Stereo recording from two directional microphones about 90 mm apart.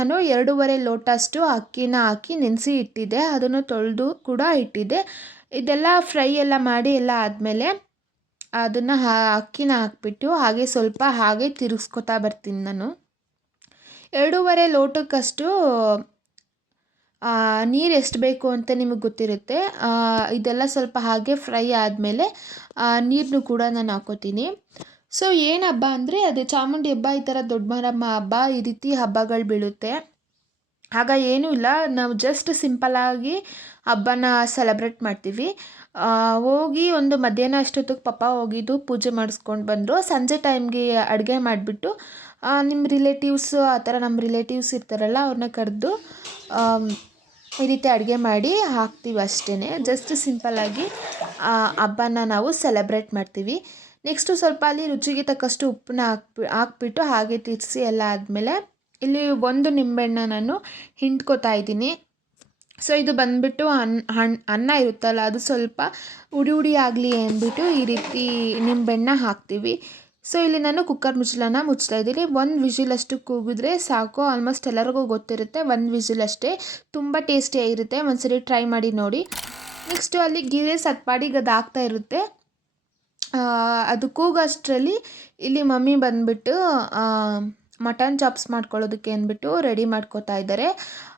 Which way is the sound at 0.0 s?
35° right (ahead or behind).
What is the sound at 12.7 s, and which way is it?
A woman's voice, 15° right (ahead or behind).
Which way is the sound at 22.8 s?
35° right (ahead or behind).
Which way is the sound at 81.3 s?
25° right (ahead or behind).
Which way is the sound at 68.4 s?
25° right (ahead or behind).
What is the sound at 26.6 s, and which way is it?
Speech, 50° right (ahead or behind).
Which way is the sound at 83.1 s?
40° right (ahead or behind).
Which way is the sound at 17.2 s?
30° right (ahead or behind).